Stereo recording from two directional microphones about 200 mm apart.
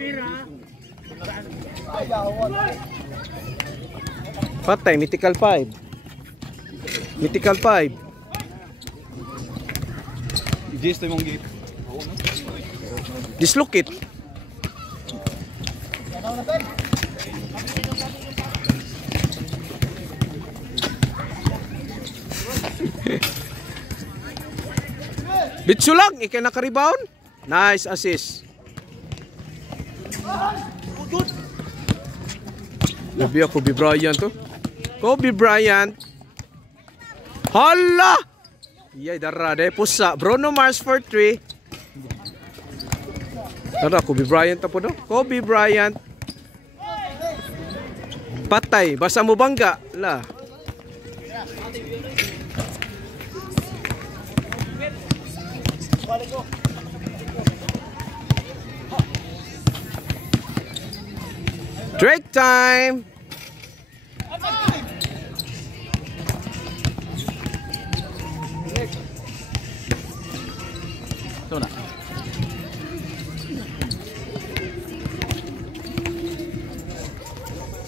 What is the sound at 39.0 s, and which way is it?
Speech, centre (ahead or behind).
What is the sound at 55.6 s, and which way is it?
Basketball bounce, 35° right (ahead or behind).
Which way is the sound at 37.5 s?
Centre (ahead or behind).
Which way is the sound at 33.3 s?
Centre (ahead or behind).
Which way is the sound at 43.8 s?
Centre (ahead or behind).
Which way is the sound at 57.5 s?
20° right (ahead or behind).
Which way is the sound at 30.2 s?
10° left (ahead or behind).